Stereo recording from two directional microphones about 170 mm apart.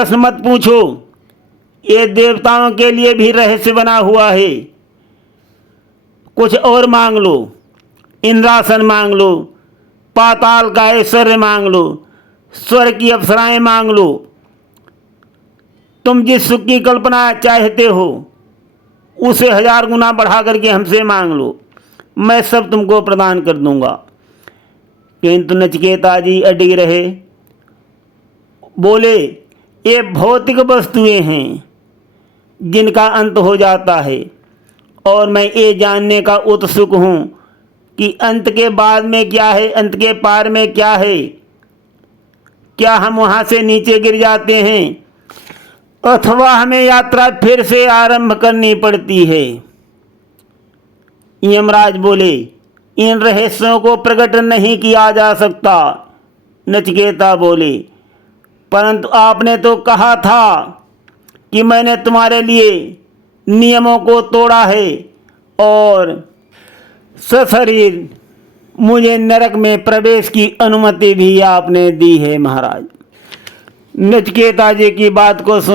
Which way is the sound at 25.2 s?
30° right (ahead or behind).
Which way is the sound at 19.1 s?
25° right (ahead or behind).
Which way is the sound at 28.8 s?
30° right (ahead or behind).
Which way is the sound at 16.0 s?
30° right (ahead or behind).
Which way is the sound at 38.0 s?
30° right (ahead or behind).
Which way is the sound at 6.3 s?
30° right (ahead or behind).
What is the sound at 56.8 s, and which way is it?
A man's voice, 25° right (ahead or behind).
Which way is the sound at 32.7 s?
30° right (ahead or behind).